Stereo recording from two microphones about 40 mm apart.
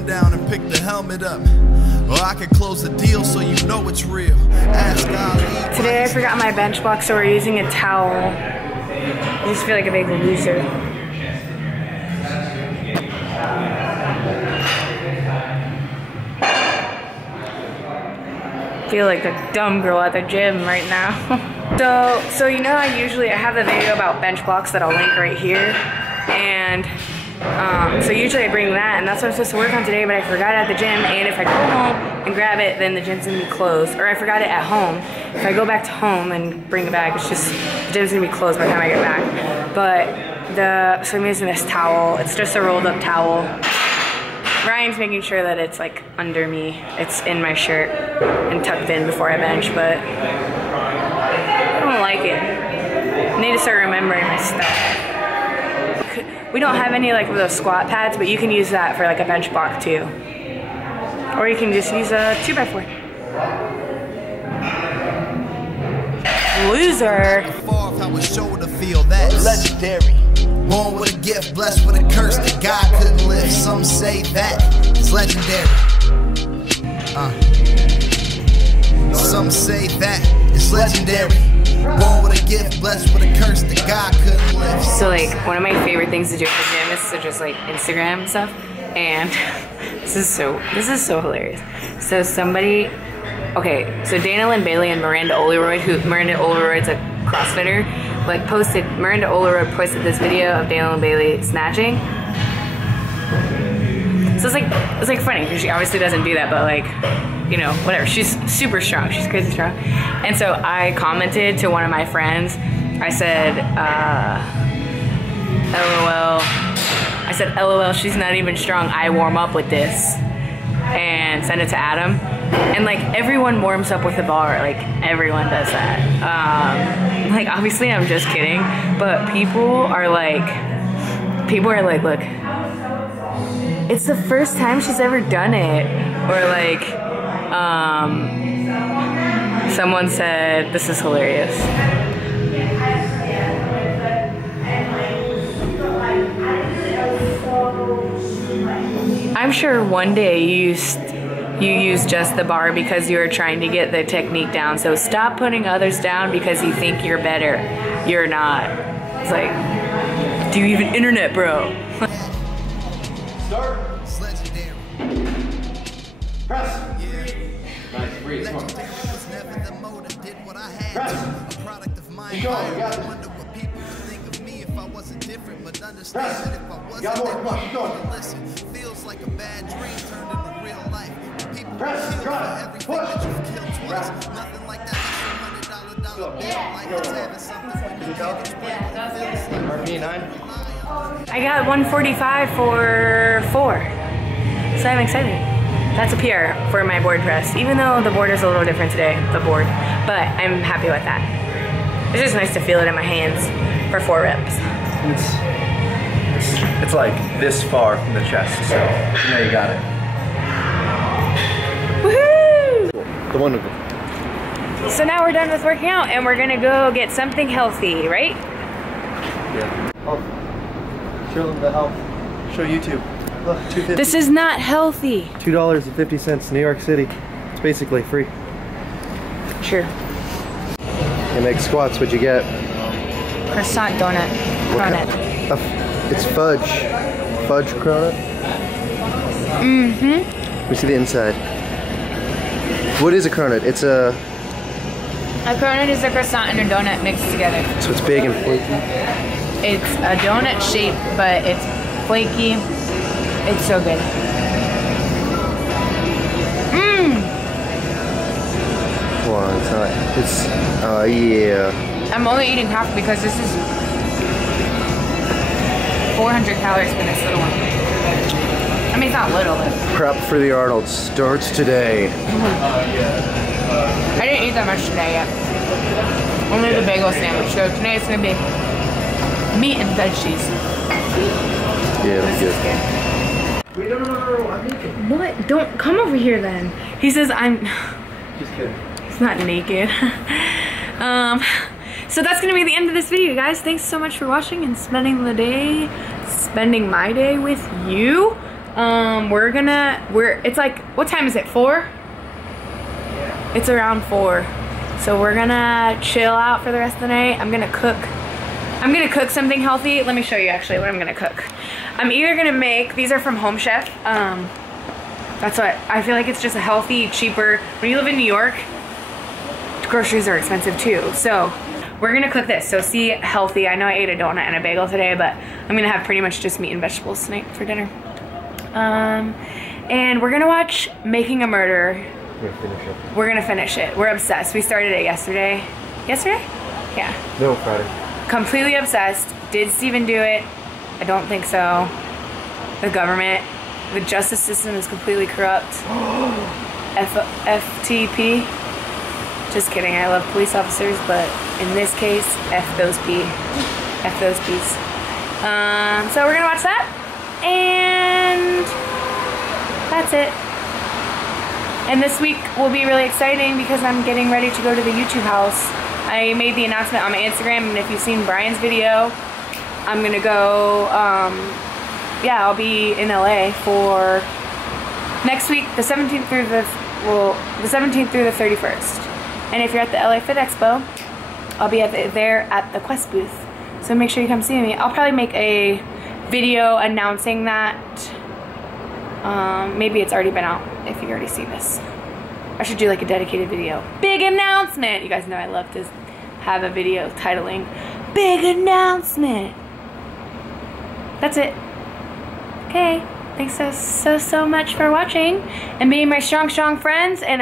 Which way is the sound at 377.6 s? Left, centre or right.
Centre.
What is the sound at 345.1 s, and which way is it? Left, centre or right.
Speech, left.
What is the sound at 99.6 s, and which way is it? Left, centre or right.
Speech, centre.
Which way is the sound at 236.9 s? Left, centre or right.
Left.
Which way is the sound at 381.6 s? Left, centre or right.
Centre.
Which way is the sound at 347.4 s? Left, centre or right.
Left.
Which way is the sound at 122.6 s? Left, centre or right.
Centre.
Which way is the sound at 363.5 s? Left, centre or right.
Left.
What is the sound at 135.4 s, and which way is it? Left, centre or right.
A woman's voice, right.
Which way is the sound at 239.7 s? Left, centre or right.
Left.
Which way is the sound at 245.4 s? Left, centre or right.
Left.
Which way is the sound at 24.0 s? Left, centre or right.
Centre.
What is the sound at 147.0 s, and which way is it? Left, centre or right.
Music, left.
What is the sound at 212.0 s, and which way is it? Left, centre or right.
Music, centre.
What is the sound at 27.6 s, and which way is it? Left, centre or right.
Speech, centre.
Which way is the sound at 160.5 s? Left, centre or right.
Centre.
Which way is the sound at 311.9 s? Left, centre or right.
Centre.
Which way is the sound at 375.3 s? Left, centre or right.
Centre.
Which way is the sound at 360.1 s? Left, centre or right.
Centre.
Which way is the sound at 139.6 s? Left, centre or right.
Centre.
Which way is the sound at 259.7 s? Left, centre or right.
Centre.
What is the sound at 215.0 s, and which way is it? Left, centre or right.
Speech, centre.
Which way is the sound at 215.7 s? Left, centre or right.
Centre.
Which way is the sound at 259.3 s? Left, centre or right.
Left.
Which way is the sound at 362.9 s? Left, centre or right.
Centre.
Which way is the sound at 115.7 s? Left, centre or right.
Centre.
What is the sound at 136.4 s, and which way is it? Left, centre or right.
Speech, centre.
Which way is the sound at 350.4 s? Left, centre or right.
Left.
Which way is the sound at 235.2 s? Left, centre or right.
Left.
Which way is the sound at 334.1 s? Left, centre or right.
Centre.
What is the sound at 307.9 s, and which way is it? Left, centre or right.
Vehicle, left.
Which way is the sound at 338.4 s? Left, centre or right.
Centre.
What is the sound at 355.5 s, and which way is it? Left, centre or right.
Speech, left.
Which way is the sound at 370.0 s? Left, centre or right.
Left.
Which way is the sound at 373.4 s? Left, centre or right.
Left.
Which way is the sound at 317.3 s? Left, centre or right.
Left.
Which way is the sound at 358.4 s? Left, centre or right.
Left.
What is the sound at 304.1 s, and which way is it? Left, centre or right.
Speech, left.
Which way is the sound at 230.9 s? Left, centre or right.
Left.